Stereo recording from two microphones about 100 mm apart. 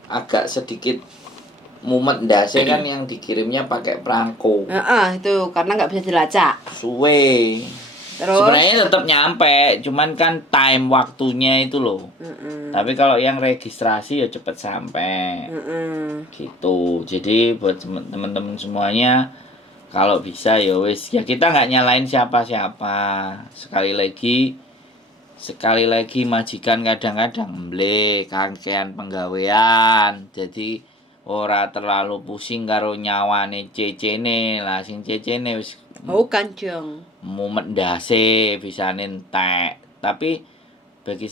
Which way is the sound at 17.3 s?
90° left.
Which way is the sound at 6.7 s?
45° left (ahead or behind).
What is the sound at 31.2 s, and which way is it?
Speech, 70° left (ahead or behind).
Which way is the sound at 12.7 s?
90° left.